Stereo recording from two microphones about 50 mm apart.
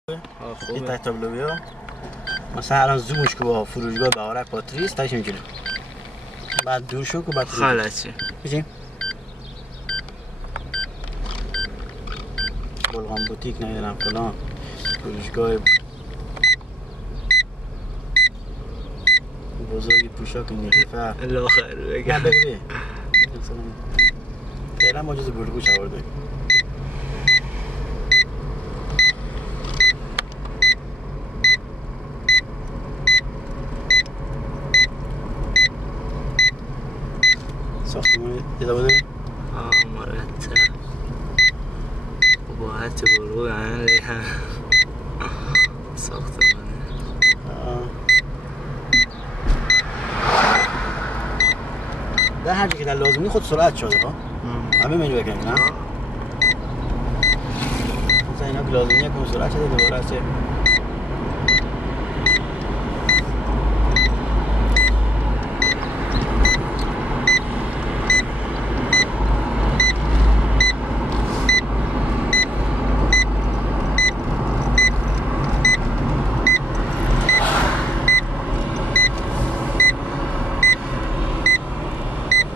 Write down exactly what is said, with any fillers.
این تای تابلویا مثلا الان زومش که با فروشگاه بهارک پاتریس تاش میگیره بعد دور شو که بعد خلاصه بچین بلغم بوتیک نمیدونم فلان فروشگاه بزرگی پوشاک نیلوفر الله خیر بگم بگو بگو فعلا ما جز بلگوش آورده ساختمون دیده بودیم؟ آه مرتب باید برو گمه لیه ساختمونه در هر جایی که در لازمی خود سرعت شده ها همه منو بکنیم نه؟ مثلا اینا که لازمیه کن سرعت شده دوباره هسته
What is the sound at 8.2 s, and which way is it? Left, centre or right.
Vehicle, left.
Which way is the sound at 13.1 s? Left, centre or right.
Left.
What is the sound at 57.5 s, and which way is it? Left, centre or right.
Vehicle, left.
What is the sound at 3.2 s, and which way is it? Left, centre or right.
Speech, left.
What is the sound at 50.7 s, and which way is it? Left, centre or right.
Vehicle, left.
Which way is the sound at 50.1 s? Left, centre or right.
Left.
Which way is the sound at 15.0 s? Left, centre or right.
Left.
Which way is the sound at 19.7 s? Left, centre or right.
Left.